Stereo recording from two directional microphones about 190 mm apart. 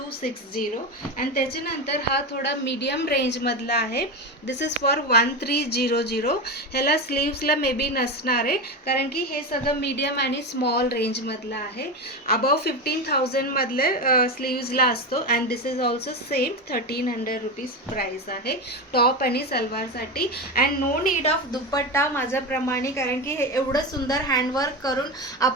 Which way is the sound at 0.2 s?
45° left (ahead or behind).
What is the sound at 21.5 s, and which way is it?
A woman's voice, 20° left (ahead or behind).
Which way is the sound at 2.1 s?
65° left (ahead or behind).